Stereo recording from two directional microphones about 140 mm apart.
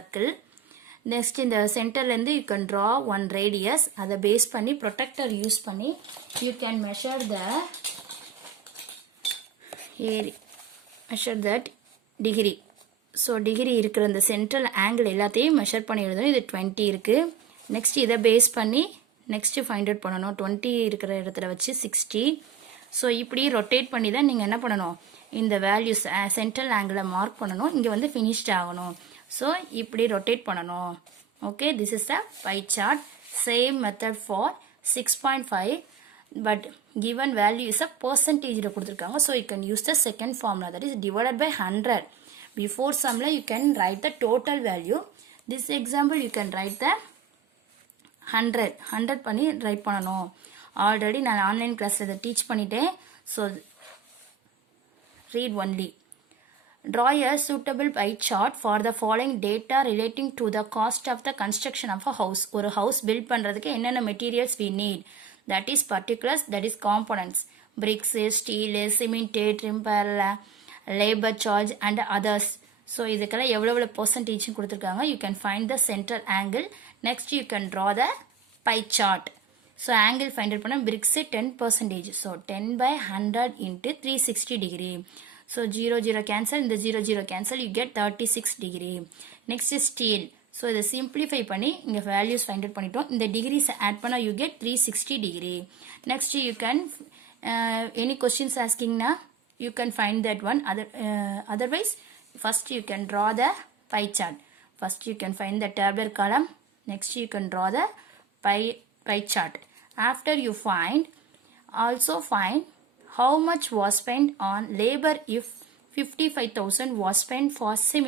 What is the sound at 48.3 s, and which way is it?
A woman's voice, 15° right (ahead or behind).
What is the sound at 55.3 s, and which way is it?
A woman's voice, 15° right (ahead or behind).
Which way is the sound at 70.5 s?
5° right (ahead or behind).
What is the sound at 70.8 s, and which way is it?
Speech, 10° right (ahead or behind).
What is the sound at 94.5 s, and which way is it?
A woman's voice, 15° right (ahead or behind).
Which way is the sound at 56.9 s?
10° right (ahead or behind).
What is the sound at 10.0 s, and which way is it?
A woman's voice, 15° right (ahead or behind).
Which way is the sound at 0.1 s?
20° right (ahead or behind).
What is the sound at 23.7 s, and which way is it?
Speech, 5° right (ahead or behind).